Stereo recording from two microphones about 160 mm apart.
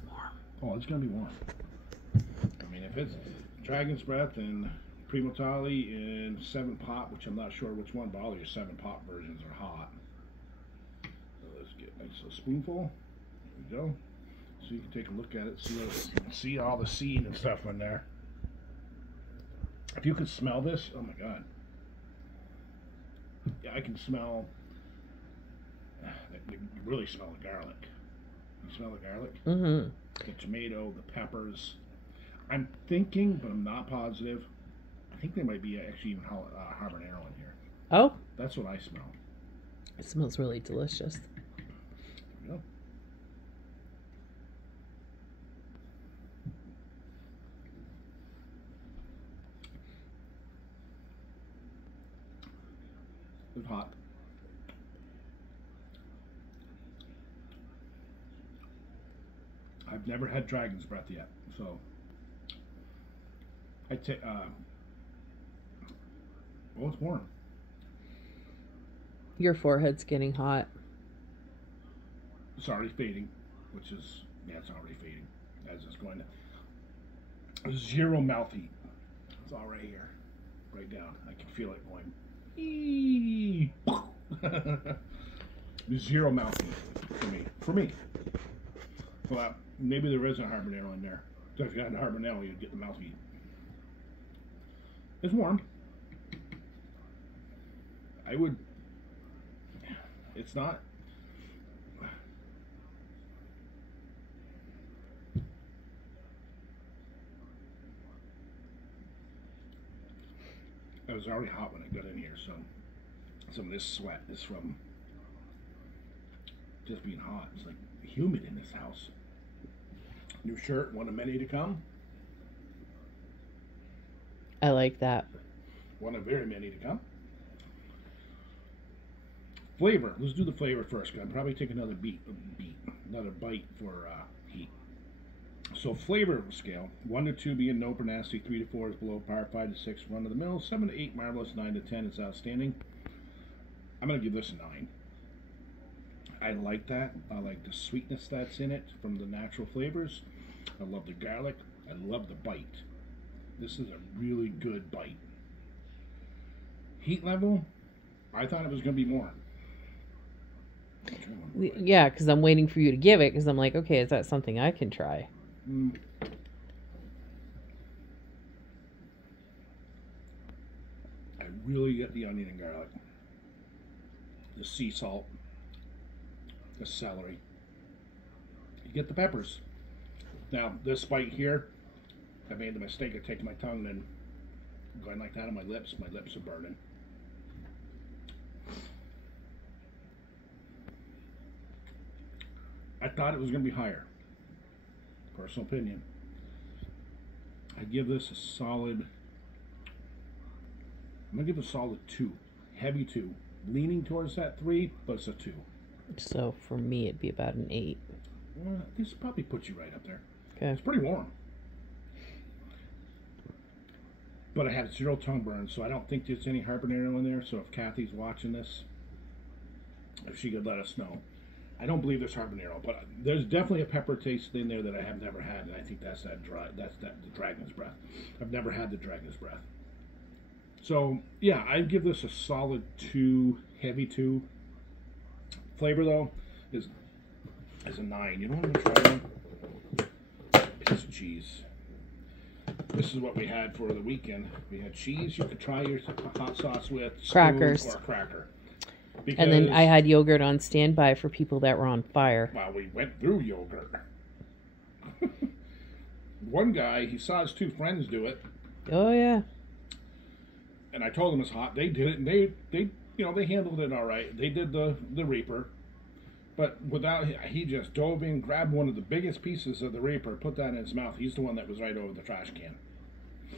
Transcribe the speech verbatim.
Warm. Oh, it's gonna be warm. I mean, if it's Dragon's Breath and Primotali and seven pot, which I'm not sure which one, but all your seven pot versions are hot. So let's get a nice little spoonful. There we go. So you can take a look at it, see what it, you can see all the seed and stuff in there. If you could smell this, oh my god. Yeah, I can smell. You really smell the garlic. You smell the garlic? Mm-hmm. The tomato, the peppers. I'm thinking, but I'm not positive. I think there might be actually even uh, habanero in here. Oh? That's what I smell. It smells really delicious. There we go. It's hot. I've never had Dragon's Breath yet, so I take. Uh, well, it's warm. Your forehead's getting hot. It's already fading, which is yeah, it's already fading as it's going to. Zero mouth heat. It's all right here, right down. I can feel it going. Zero mouth heat for me. For me. Well, maybe there isn't habanero in there. So if you had habanero, you'd get the mouth heat. It's warm. I would. It's not. It was already hot when I got in here, so some of this sweat is from just being hot. It's like humid in this house. New shirt, one of many to come. I like that. One of very many to come. Flavor. Let's do the flavor first. I'll probably take another beat, beat, another bite for uh, heat. So flavor scale: one to two being no nasty, three to four is below par, five to six run of the mill, seven to eight marvelous, nine to ten is outstanding. I'm gonna give this a nine. I like that. I like the sweetness that's in it from the natural flavors. I love the garlic. I love the bite. This is a really good bite. Heat level, I thought it was going to be more. Yeah, because I'm waiting for you to give it, because I'm like, okay, is that something I can try? Mm. I really get the onion and garlic. The sea salt. The celery. You get the peppers. Now, this bite here, I made the mistake of taking my tongue and going like that on my lips. My lips are burning. I thought it was going to be higher. Personal opinion. I give this a solid, I'm going to give it a solid two. Heavy two. Leaning towards that three, but it's a two. So for me, it'd be about an eight. Well, this probably puts you right up there. Okay. It's pretty warm. But I have zero tongue burn, so I don't think there's any habanero in there. So if Kathy's watching this, if she could let us know. I don't believe there's habanero, but there's definitely a pepper taste in there that I have never had, and I think that's that dry. That's that the Dragon's Breath. I've never had the Dragon's Breath. So yeah, I'd give this a solid two, heavy two. Flavor though is is a nine. You know what I'm gonna try one? Piece of cheese. This is what we had for the weekend. We had cheese. You could try your hot sauce with crackers or a cracker. Because, and then I had yogurt on standby for people that were on fire. Well, we went through yogurt. One guy, he saw his two friends do it. Oh yeah. And I told them it's hot. They did it, and they they you know they handled it all right. They did the the Reaper, but without he just dove in, grabbed one of the biggest pieces of the Reaper, put that in his mouth. He's the one that was right over the trash can.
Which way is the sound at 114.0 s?
45° left (ahead or behind).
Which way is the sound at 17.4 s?
65° left (ahead or behind).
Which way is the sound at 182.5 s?
40° left (ahead or behind).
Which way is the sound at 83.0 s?
45° left (ahead or behind).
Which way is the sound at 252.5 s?
45° left (ahead or behind).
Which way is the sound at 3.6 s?
35° left (ahead or behind).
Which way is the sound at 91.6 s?
45° left (ahead or behind).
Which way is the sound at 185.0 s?
40° left (ahead or behind).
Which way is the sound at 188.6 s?
40° left (ahead or behind).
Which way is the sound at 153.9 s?
45° left (ahead or behind).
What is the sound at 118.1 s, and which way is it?
Speech, 40° left (ahead or behind).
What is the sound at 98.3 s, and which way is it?
Speech, 45° left (ahead or behind).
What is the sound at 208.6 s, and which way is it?
Speech, 50° left (ahead or behind).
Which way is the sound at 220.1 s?
40° left (ahead or behind).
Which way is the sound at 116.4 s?
45° left (ahead or behind).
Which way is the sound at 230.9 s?
40° left (ahead or behind).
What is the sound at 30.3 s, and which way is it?
A man's voice, 45° left (ahead or behind).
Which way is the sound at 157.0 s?
40° left (ahead or behind).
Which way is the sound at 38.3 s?
40° left (ahead or behind).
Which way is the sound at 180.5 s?
40° left (ahead or behind).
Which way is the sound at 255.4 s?
40° left (ahead or behind).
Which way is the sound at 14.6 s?
40° left (ahead or behind).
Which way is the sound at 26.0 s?
45° left (ahead or behind).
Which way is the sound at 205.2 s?
45° left (ahead or behind).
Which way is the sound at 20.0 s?
45° left (ahead or behind).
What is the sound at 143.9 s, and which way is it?
Speech, 45° left (ahead or behind).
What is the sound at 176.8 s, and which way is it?
Speech, 40° left (ahead or behind).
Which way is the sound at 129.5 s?
40° left (ahead or behind).